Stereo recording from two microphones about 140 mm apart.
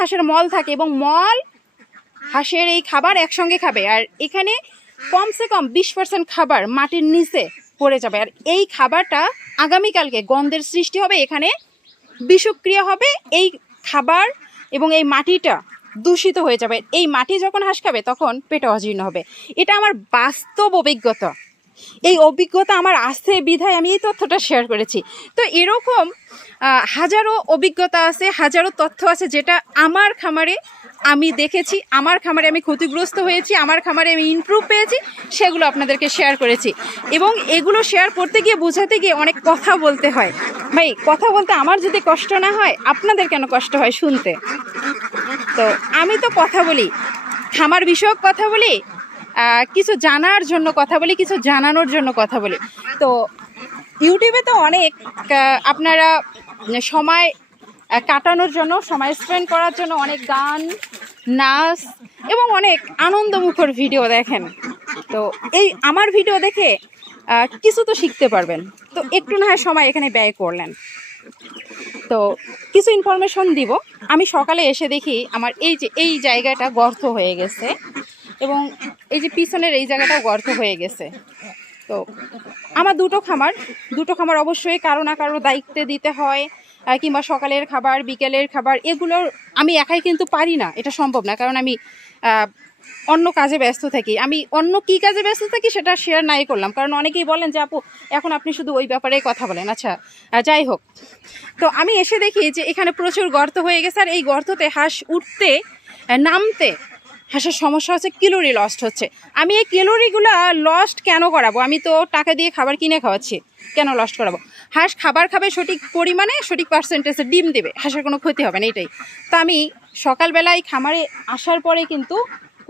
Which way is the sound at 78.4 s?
35° left (ahead or behind).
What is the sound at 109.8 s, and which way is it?
Speech, 15° left (ahead or behind).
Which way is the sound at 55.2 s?
5° left (ahead or behind).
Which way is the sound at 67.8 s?
5° right (ahead or behind).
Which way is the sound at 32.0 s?
10° left (ahead or behind).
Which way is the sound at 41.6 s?
5° right (ahead or behind).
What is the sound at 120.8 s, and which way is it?
Speech, 20° left (ahead or behind).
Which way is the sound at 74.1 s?
15° left (ahead or behind).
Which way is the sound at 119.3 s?
15° left (ahead or behind).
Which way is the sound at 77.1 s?
25° left (ahead or behind).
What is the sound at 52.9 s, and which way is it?
Speech, 25° left (ahead or behind).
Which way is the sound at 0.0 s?
10° left (ahead or behind).